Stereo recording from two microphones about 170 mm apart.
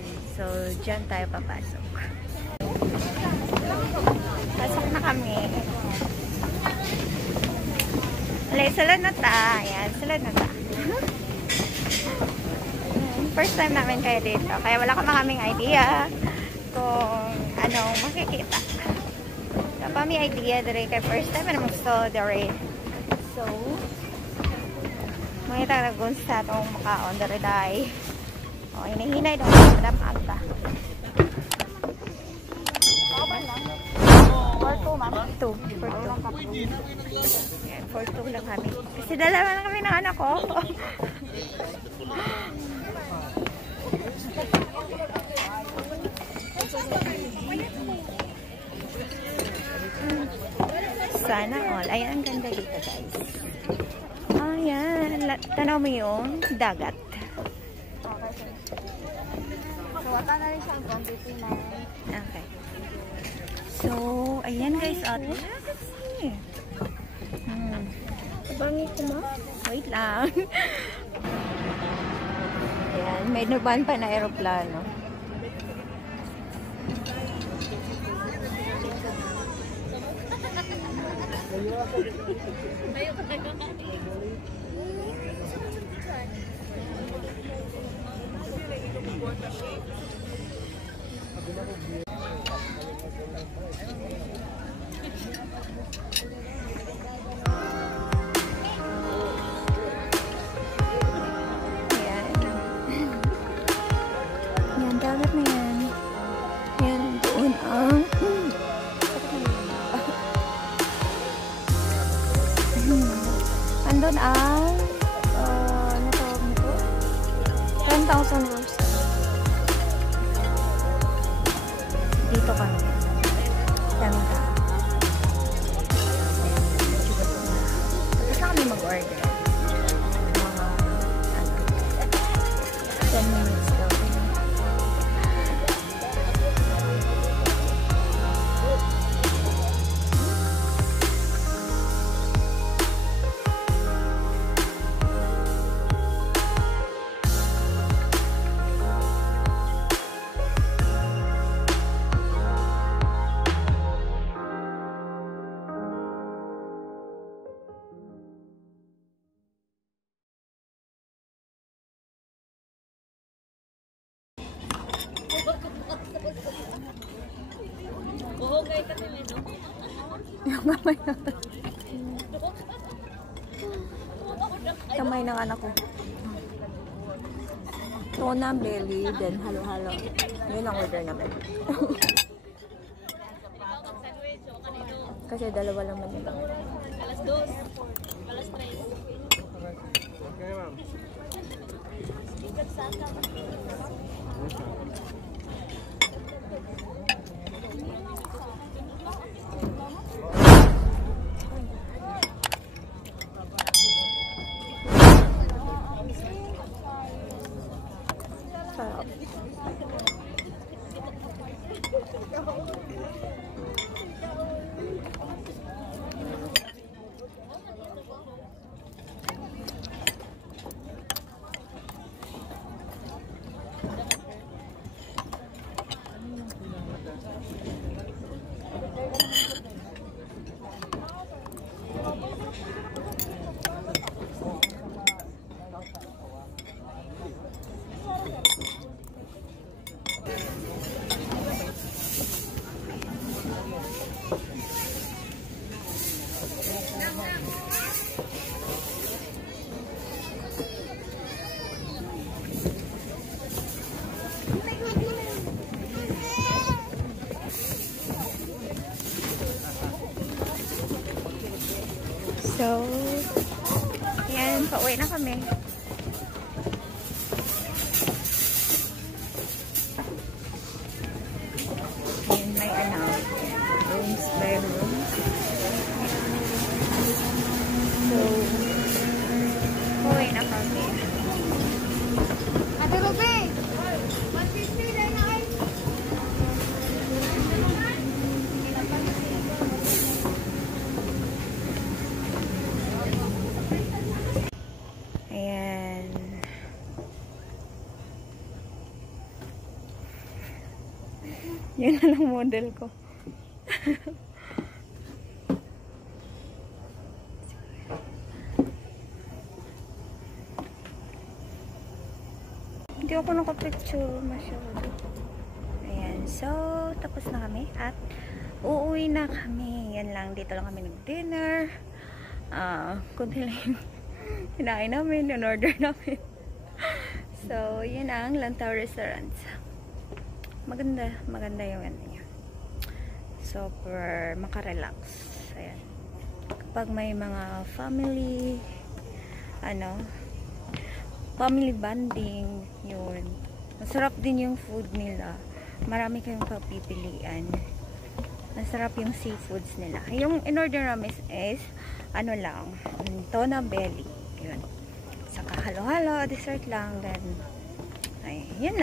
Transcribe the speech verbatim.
So, dyan tayo papasok. Pasok na kami. Alay, sala na ta. Ayan, sala na ta. First time namin kayo dito. Kaya wala ka makaming idea kung anong makikita. So, pa may idea dere kay first time na mag-stall dere. So, makita na gun sa itong makaon dere dahi. O, hinihinay doon. Madam Agta. For two, ma'am. Two. For two. Yan, for two lang kami. Kasi dalawa lang kami ng anak ko. Sana all. Ayan, ang ganda dito, guys. Ayan. Tanaw mo yung dagat. So, wata na rin siya ang quantity na. Okay. So, ayan, guys. At, hmm. Abangi ko ma? Wait lang. Ayan. May naban pa na aeroplano. Yan, dagat na yan. Yan, doon ang andun ang uh, ano tawag nito? ten thousand rows. Dito kami. Dami ka. Tapos na kami mag-order. Mga ano, ten minutes daw. Yung kamay na kamay ng anak ko. Tuna, belly, then halo-halo. Yun ang order namin. Kasi dalawa lang man yun. Alas dos. Alas tres. Okay, ma'am. Sarap. So, ayan, pauwi na kami. Ayan, may ano, rooms by rooms. So, pauwi na kami. Ate Ruby! one fifty na na ay! Ayan. Yan na lang model ko. Hindi ako nakapicture masyado. Ayan. So, tapos na kami at uuwi na kami. Yan lang. Dito lang kami nag-dinner. Ah, uh, kunti lang hinain namin, yung order namin. So, yun ang Lantaw Restaurants. Maganda, maganda yung ano niya. Super makarelax. Ayan. Kapag may mga family, ano, family bonding, yun. Masarap din yung food nila. Marami kayong pagpipilian. Masarap yung seafoods nila. Yung in-order namin is, ano lang, tuna belly. Yun. Saka halo-halo, dessert lang. Then, ay, yun lang.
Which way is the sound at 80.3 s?
65° right (ahead or behind).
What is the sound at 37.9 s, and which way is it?
Speech, 15° right (ahead or behind).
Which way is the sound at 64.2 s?
10° right (ahead or behind).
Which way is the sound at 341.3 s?
Centre (ahead or behind).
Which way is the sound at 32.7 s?
Centre (ahead or behind).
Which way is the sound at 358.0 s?
Centre (ahead or behind).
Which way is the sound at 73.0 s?
5° right (ahead or behind).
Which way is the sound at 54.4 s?
5° left (ahead or behind).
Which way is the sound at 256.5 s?
25° right (ahead or behind).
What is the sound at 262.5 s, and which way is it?
Bird, centre (ahead or behind).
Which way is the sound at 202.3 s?
Centre (ahead or behind).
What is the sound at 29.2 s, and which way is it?
Speech, centre (ahead or behind).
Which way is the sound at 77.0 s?
30° right (ahead or behind).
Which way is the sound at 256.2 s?
40° right (ahead or behind).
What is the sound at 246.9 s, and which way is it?
Vehicle, 65° right (ahead or behind).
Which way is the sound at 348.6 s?
Centre (ahead or behind).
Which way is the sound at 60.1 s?
70° left (ahead or behind).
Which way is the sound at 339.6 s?
5° right (ahead or behind).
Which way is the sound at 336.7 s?
Centre (ahead or behind).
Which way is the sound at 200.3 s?
Centre (ahead or behind).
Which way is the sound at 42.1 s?
5° left (ahead or behind).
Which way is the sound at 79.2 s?
50° right (ahead or behind).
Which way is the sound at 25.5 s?
Centre (ahead or behind).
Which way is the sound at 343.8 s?
Centre (ahead or behind).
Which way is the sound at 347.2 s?
Centre (ahead or behind).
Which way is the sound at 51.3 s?
5° right (ahead or behind).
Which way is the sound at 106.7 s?
Centre (ahead or behind).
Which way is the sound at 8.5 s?
Centre (ahead or behind).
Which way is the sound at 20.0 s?
Centre (ahead or behind).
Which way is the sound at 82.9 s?
65° right (ahead or behind).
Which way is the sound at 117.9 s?
Centre (ahead or behind).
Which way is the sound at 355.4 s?
Centre (ahead or behind).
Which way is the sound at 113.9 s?
Centre (ahead or behind).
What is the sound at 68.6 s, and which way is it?
Speech, 30° left (ahead or behind).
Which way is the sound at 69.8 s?
10° right (ahead or behind).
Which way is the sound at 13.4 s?
5° right (ahead or behind).